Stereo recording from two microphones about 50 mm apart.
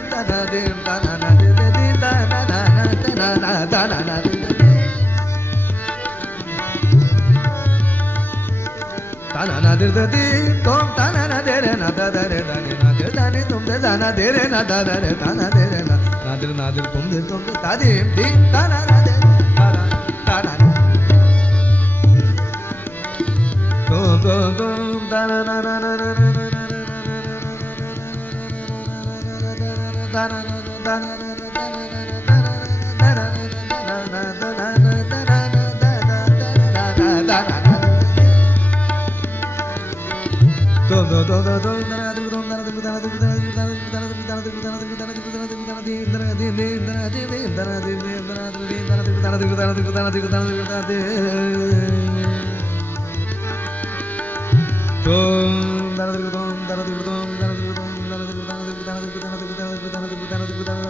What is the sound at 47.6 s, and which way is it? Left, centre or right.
Music, left.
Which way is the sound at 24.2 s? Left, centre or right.
Left.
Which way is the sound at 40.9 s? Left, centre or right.
Left.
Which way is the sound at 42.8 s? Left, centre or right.
Left.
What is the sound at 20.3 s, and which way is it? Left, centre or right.
Tabla, left.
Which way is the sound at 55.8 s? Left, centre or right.
Left.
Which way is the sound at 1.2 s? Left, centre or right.
Left.